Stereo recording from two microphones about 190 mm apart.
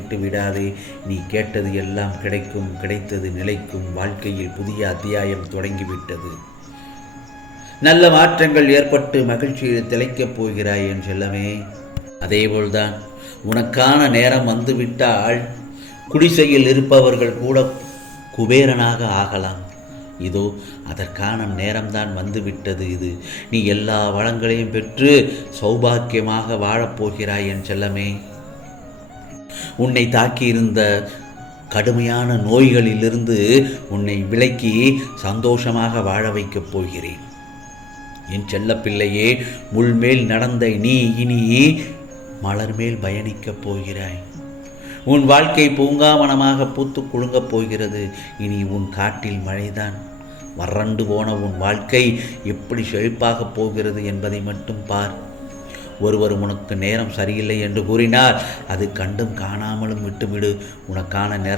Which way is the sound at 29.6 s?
40° left (ahead or behind).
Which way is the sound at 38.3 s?
45° left (ahead or behind).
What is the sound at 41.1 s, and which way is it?
A man's voice, 45° left (ahead or behind).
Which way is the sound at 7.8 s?
50° left (ahead or behind).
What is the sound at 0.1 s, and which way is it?
A man's voice, 50° left (ahead or behind).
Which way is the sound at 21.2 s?
45° left (ahead or behind).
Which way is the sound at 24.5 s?
40° left (ahead or behind).